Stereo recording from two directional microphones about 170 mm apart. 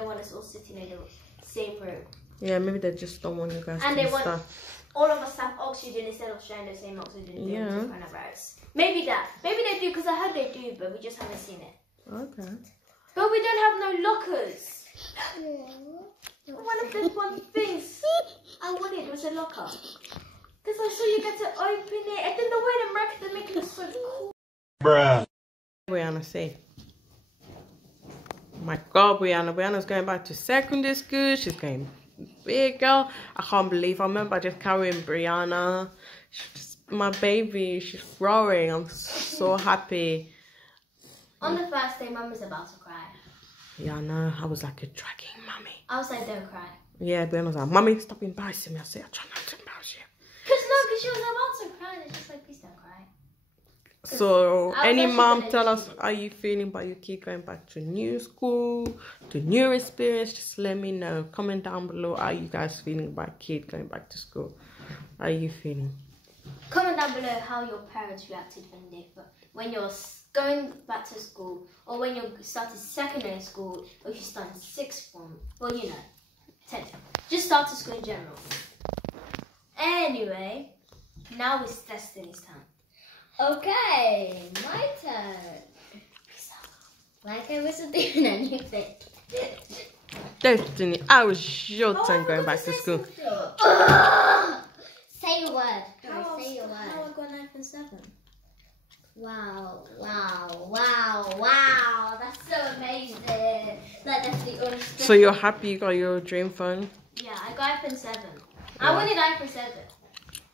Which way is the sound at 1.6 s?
10° left (ahead or behind).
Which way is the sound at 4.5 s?
15° right (ahead or behind).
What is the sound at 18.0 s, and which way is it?
Speech, centre (ahead or behind).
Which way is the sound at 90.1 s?
Centre (ahead or behind).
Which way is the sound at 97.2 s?
60° left (ahead or behind).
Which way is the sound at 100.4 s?
20° left (ahead or behind).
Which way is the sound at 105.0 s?
5° left (ahead or behind).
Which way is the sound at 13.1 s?
Centre (ahead or behind).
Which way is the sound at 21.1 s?
5° left (ahead or behind).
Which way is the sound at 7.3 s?
Centre (ahead or behind).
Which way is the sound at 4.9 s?
5° left (ahead or behind).